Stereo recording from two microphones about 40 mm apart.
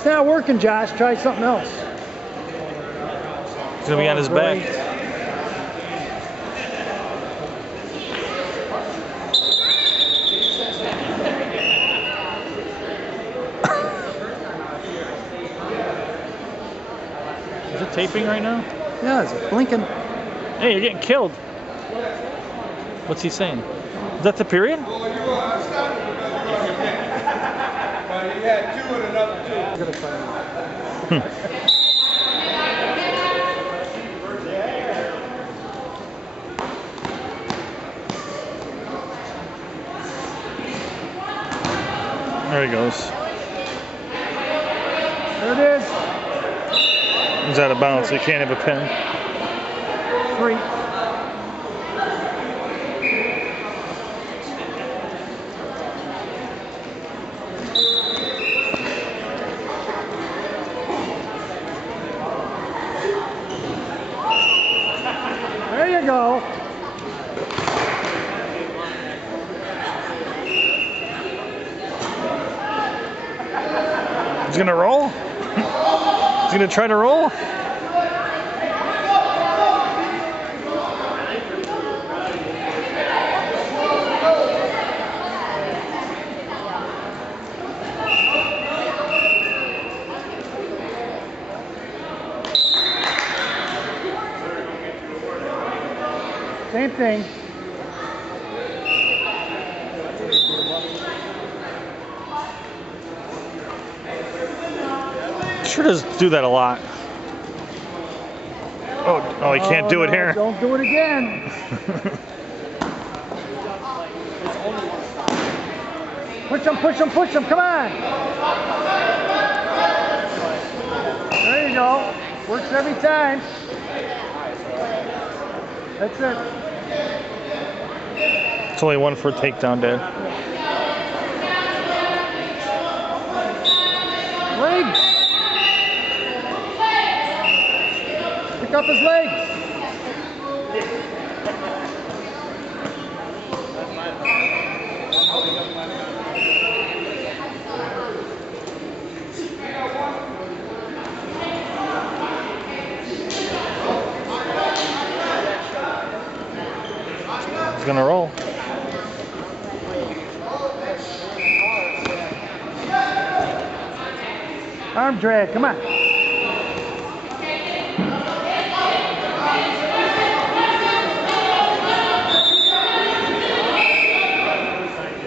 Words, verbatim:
It's not working, Josh. Try something else. It's gonna be on his back. Is it taping right now? Yeah, it's blinking. Hey, you're getting killed. What's he saying? Is that the period? I'm hmm. There he goes. There it is. He's out of bounds, so you can't have a pin. Three. There you go. He's gonna roll? He's gonna try to roll? Same thing. Sure does do that a lot. Oh, oh, he can't oh, do it no, here. Don't do it again. Push him, push him, push him, come on. There you go. Works every time. That's it. It's only one for a takedown, Dad. Legs. Pick up his legs. He's gonna roll. Arm drag, come on.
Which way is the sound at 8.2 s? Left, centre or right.
Centre.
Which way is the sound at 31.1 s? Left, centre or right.
Centre.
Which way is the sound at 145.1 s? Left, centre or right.
Centre.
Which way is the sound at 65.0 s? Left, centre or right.
Centre.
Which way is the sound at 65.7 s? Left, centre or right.
Centre.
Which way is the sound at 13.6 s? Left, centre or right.
Centre.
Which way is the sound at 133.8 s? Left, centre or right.
Centre.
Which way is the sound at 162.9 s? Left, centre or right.
Centre.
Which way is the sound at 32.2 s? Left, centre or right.
Centre.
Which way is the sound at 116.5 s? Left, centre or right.
Centre.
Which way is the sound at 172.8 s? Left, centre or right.
Centre.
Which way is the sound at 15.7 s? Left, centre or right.
Centre.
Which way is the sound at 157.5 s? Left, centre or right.
Centre.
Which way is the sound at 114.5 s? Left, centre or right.
Centre.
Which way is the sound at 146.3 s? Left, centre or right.
Centre.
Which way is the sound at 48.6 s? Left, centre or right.
Centre.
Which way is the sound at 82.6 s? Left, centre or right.
Centre.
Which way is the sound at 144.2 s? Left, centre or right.
Centre.